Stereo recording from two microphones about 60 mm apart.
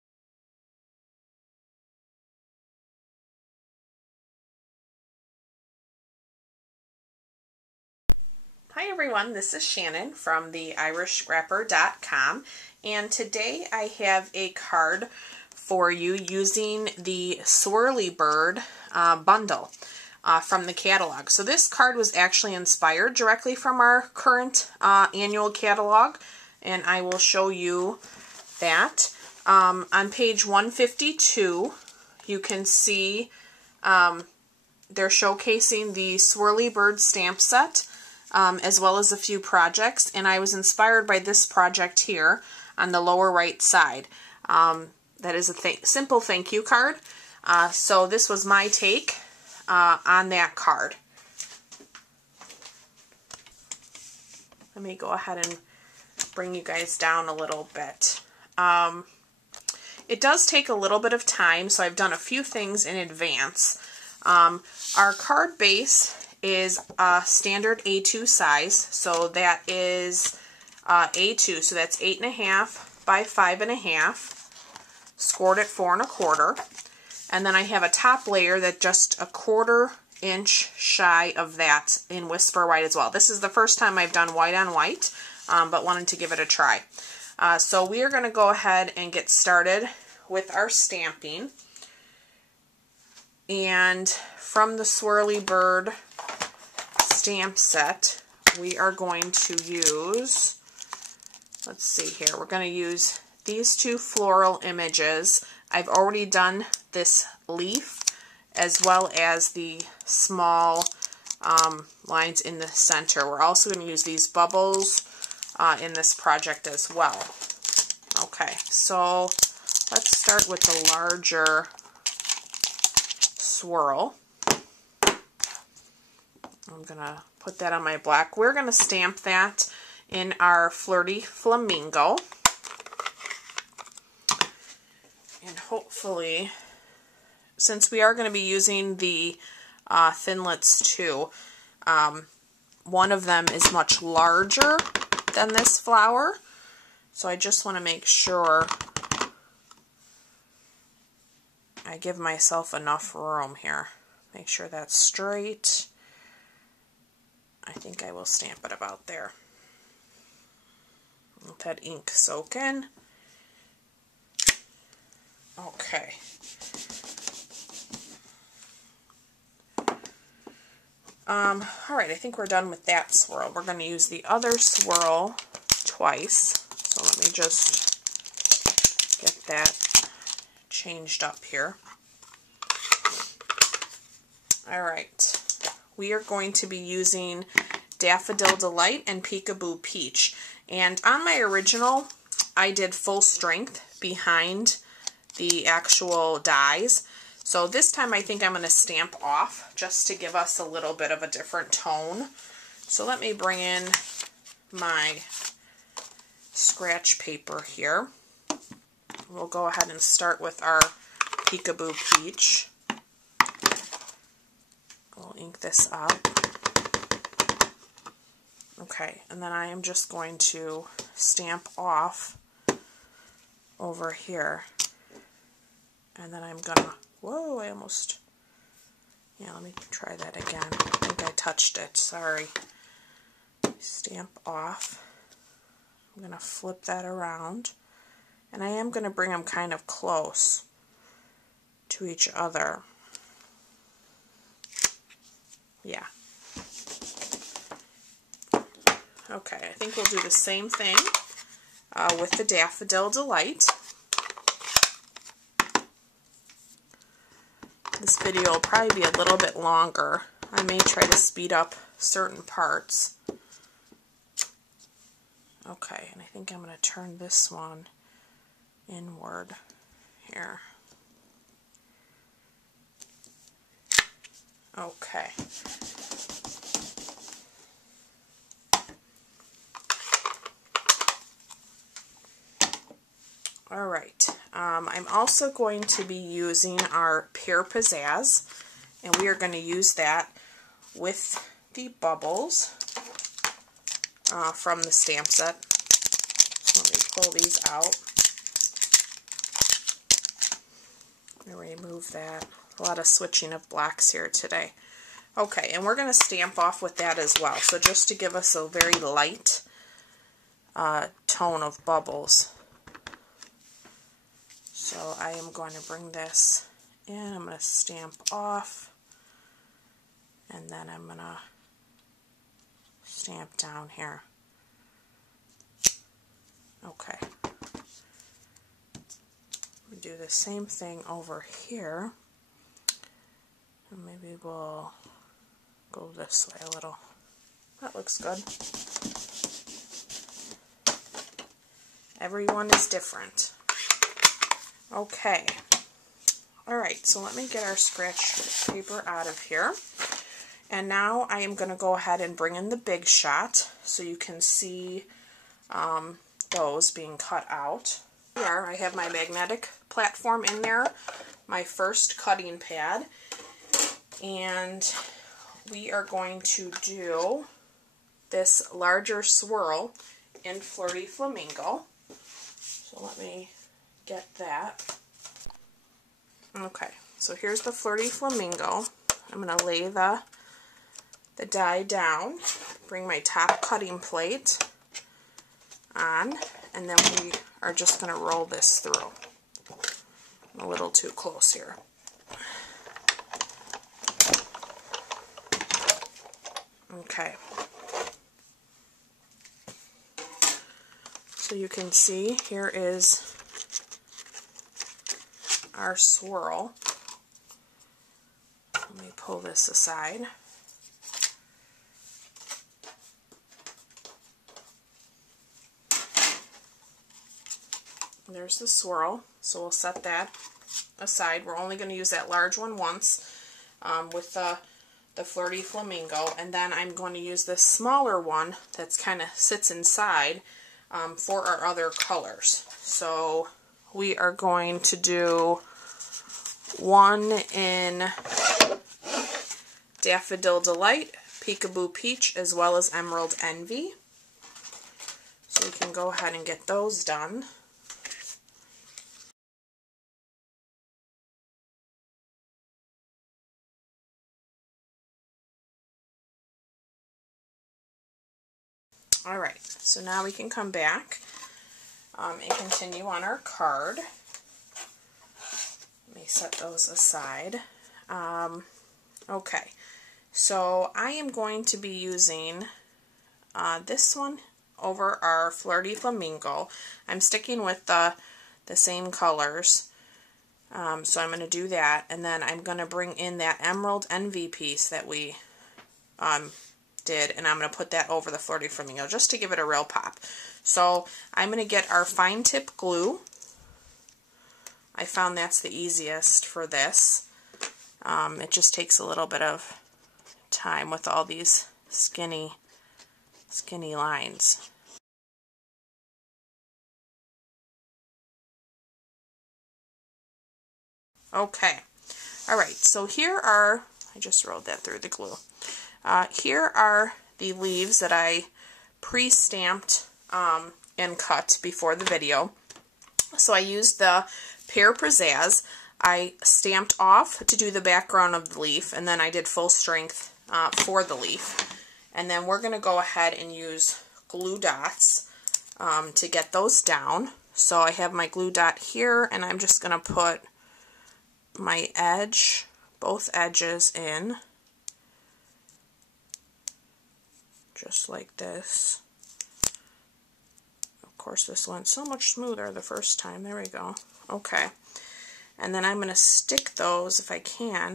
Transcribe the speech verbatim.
Hi everyone, this is Shannon from the irish scrapper dot com, and today I have a card for you using the Swirlybird uh, bundle uh, from the catalog. So this card was actually inspired directly from our current uh, annual catalog, and I will show you that. Um, on page one fifty-two, you can see um, they're showcasing the Swirlybird stamp set. Um, as well as a few projects, and I was inspired by this project here on the lower right side. Um, that is a th simple thank you card. Uh, so this was my take uh, on that card. Let me go ahead and bring you guys down a little bit. Um, it does take a little bit of time, so I've done a few things in advance. Um, our card base is a standard A two size, so that is uh, A two, so that's eight and a half by five and a half, scored at four and a quarter, and then I have a top layer that just a quarter inch shy of that in Whisper White as well. This is the first time I've done white on white, um, but wanted to give it a try. Uh, so we are going to go ahead and get started with our stamping, and from the Swirlybird stamp set, we are going to use, let's see here, we're going to use these two floral images. I've already done this leaf as well as the small um, lines in the center. We're also going to use these bubbles uh, in this project as well. Okay, so let's start with the larger swirl. I'm going to put that on my black. We're going to stamp that in our Flirty Flamingo. And hopefully, since we are going to be using the uh, Thinlits too, um, one of them is much larger than this flower. So I just want to make sure I give myself enough room here. Make sure that's straight. I think I will stamp it about there. Let that ink soak in. Okay. Um, Alright, I think we're done with that swirl. We're going to use the other swirl twice. So let me just get that changed up here. Alright. We are going to be using Daffodil Delight and Peekaboo Peach. And on my original, I did full strength behind the actual dies. So this time I think I'm going to stamp off just to give us a little bit of a different tone. So let me bring in my scratch paper here. We'll go ahead and start with our Peekaboo Peach. We'll ink this up. Okay, and then I am just going to stamp off over here. And then I'm gonna, whoa, I almost, yeah, let me try that again. I think I touched it, sorry. Stamp off. I'm gonna flip that around. And I am gonna bring them kind of close to each other. Yeah. Okay, I think we'll do the same thing uh, with the Daffodil Delight. This video will probably be a little bit longer. I may try to speed up certain parts. Okay, and I think I'm going to turn this one inward here. Okay. All right, um, I'm also going to be using our Pear Pizzazz, and we are going to use that with the bubbles uh, from the stamp set. Let me pull these out and remove that. A lot of switching of blacks here today. Okay, and we're going to stamp off with that as well. So just to give us a very light uh, tone of bubbles. So I am going to bring this in, I'm going to stamp off, and then I'm going to stamp down here. Okay. We do the same thing over here, and maybe we'll go this way a little. That looks good. Everyone is different. Okay, alright, so let me get our scratch paper out of here. And now I am going to go ahead and bring in the Big Shot so you can see um, those being cut out. Here I have my magnetic platform in there, my first cutting pad, and we are going to do this larger swirl in Flirty Flamingo. So let me get that. Okay, so here's the Flirty Flamingo. I'm going to lay the, the die down, bring my top cutting plate on, and then we are just going to roll this through. I'm a little too close here. Okay. So you can see here is our swirl. Let me pull this aside. There's the swirl, so we'll set that aside. We're only going to use that large one once um, with the, the Flirty Flamingo, and then I'm going to use this smaller one that's kind of sits inside um, for our other colors. So we are going to do one in Daffodil Delight, Peekaboo Peach, as well as Emerald Envy. So we can go ahead and get those done. Alright, so now we can come back um, and continue on our card. Let me set those aside. Um, okay, so I am going to be using uh, this one over our Flirty Flamingo. I'm sticking with the, the same colors, um, so I'm going to do that, and then I'm going to bring in that Emerald Envy piece that we um, did, and I'm going to put that over the Flirty Flamingo just to give it a real pop. So I'm going to get our fine tip glue. I found that's the easiest for this. Um, it just takes a little bit of time with all these skinny, skinny lines. Okay, alright, so here are, I just rolled that through the glue. Uh, here are the leaves that I pre-stamped um, and cut before the video. So I used the Pear Pizzazz. I stamped off to do the background of the leaf, and then I did full strength uh, for the leaf. And then we're going to go ahead and use glue dots um, to get those down. So I have my glue dot here, and I'm just going to put my edge, both edges in. Just like this. Of course, this went so much smoother the first time. There we go. Okay. And then I'm going to stick those, if I can,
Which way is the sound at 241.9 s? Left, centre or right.
Left.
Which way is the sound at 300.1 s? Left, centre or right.
Centre.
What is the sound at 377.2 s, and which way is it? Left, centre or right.
Speech, left.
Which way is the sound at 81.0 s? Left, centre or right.
Right.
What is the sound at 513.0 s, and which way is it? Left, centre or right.
Speech, left.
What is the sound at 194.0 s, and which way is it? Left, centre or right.
Speech, left.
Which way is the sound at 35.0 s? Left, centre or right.
Right.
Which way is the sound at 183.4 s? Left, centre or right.
Left.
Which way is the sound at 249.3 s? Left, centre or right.
Left.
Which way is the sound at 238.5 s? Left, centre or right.
Left.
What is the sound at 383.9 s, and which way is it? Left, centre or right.
Speech, left.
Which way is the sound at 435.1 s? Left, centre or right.
Left.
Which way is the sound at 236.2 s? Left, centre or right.
Left.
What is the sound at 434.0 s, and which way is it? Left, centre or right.
Speech, left.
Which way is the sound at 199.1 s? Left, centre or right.
Centre.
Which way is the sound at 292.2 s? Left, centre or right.
Left.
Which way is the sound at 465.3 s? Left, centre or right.
Left.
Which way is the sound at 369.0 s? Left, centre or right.
Left.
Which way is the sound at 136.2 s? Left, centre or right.
Left.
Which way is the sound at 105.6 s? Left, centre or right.
Right.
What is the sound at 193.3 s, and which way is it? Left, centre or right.
Speech, left.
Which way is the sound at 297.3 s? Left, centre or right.
Left.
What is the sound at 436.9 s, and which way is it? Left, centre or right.
Speech, left.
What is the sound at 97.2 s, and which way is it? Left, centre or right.
Speech, centre.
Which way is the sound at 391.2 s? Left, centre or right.
Left.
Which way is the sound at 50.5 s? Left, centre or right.
Right.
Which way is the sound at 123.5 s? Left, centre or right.
Right.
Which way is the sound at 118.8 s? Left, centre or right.
Right.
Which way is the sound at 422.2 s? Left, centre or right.
Left.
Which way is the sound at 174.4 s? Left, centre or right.
Centre.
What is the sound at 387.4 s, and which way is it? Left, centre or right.
Speech, left.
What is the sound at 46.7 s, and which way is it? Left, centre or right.
Speech, centre.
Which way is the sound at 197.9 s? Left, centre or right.
Left.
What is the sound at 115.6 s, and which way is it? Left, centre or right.
Speech, right.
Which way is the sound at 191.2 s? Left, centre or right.
Left.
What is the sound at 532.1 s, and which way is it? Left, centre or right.
Speech, left.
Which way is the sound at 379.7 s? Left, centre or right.
Left.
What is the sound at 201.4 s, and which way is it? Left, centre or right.
Speech, centre.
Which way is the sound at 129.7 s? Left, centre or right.
Right.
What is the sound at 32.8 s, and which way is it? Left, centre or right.
Speech, centre.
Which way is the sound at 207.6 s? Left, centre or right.
Left.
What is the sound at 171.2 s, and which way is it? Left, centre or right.
Speech, left.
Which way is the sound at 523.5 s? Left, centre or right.
Left.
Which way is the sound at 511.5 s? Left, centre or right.
Left.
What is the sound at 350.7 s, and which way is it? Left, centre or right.
Speech, left.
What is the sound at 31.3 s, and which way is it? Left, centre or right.
Speech, centre.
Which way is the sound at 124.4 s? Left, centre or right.
Centre.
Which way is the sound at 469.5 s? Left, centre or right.
Left.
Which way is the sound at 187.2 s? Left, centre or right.
Left.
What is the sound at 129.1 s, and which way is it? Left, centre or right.
Speech, right.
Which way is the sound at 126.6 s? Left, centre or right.
Right.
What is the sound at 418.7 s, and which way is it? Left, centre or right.
Speech, left.